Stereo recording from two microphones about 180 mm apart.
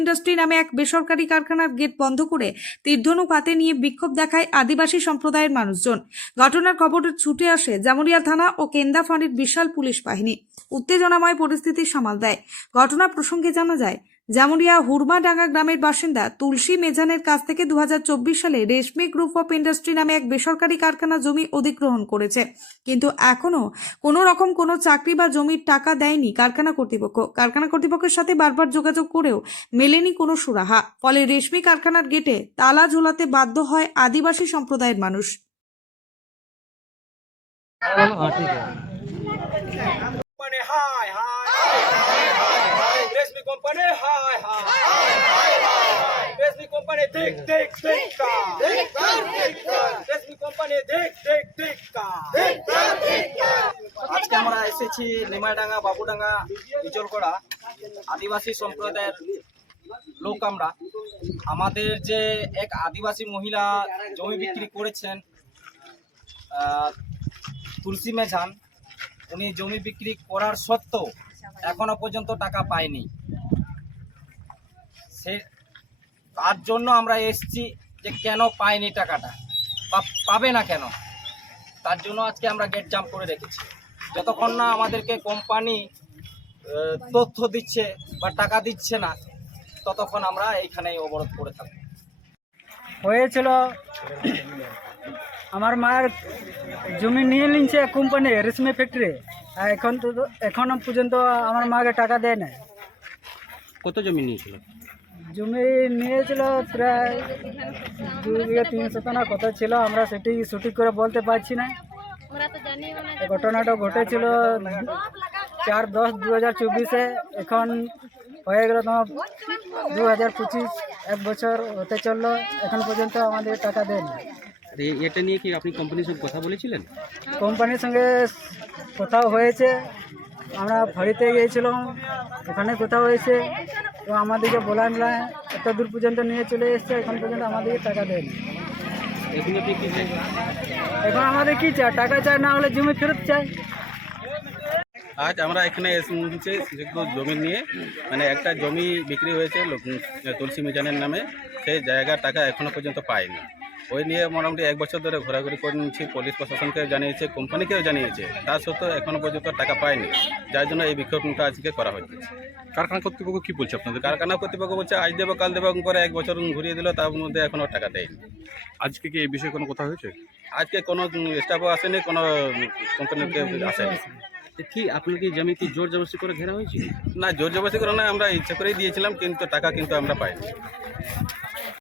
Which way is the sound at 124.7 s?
75° left (ahead or behind).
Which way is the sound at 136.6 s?
5° right (ahead or behind).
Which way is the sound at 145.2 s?
5° right (ahead or behind).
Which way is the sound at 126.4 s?
90° left.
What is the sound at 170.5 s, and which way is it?
Speech, 15° right (ahead or behind).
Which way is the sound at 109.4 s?
5° left (ahead or behind).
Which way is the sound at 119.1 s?
15° right (ahead or behind).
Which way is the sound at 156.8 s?
10° right (ahead or behind).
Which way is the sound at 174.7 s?
75° left (ahead or behind).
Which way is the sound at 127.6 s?
5° right (ahead or behind).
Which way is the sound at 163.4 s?
5° right (ahead or behind).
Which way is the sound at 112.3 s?
25° left (ahead or behind).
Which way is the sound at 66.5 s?
20° left (ahead or behind).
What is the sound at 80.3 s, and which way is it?
A man's voice, 5° left (ahead or behind).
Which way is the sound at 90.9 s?
10° left (ahead or behind).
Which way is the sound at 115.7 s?
Centre (ahead or behind).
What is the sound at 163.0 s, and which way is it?
Speech, 20° right (ahead or behind).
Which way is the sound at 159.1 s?
10° right (ahead or behind).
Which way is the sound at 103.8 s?
75° left (ahead or behind).